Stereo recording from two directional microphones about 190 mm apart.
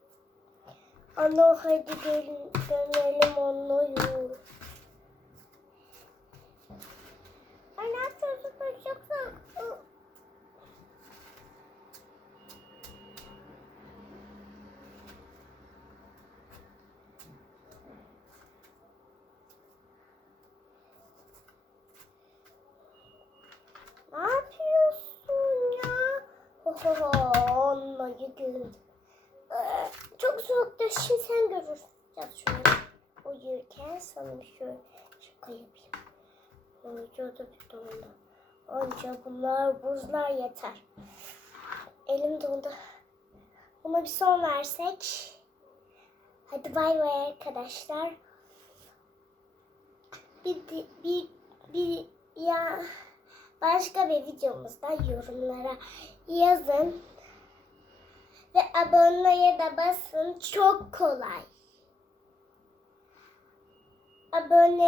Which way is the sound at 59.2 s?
20° right (ahead or behind).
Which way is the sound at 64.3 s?
20° right (ahead or behind).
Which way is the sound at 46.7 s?
20° right (ahead or behind).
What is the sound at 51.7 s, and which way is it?
A child's voice, 15° right (ahead or behind).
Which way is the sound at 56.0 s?
10° left (ahead or behind).